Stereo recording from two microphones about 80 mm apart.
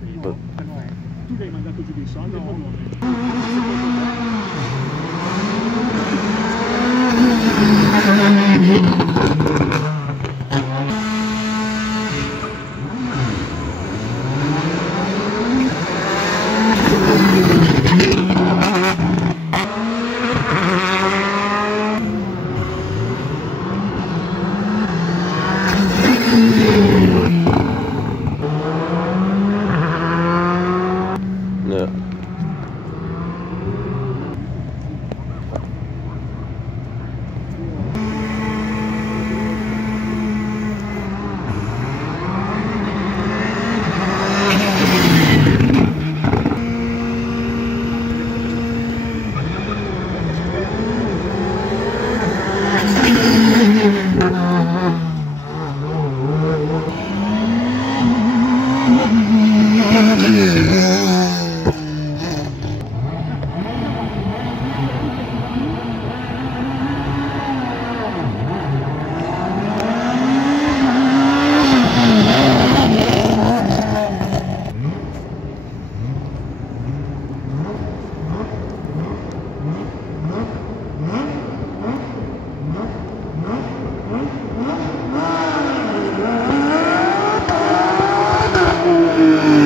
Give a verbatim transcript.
But... Tu hai mandato giù dei soldi o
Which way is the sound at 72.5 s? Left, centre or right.
Centre.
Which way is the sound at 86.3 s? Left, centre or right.
Left.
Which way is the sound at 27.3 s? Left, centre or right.
Left.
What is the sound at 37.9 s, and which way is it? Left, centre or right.
Vehicle, left.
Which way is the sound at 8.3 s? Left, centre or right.
Centre.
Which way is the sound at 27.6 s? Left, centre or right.
Left.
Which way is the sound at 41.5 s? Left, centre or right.
Left.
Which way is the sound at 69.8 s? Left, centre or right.
Centre.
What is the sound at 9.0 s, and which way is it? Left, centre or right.
Vehicle, centre.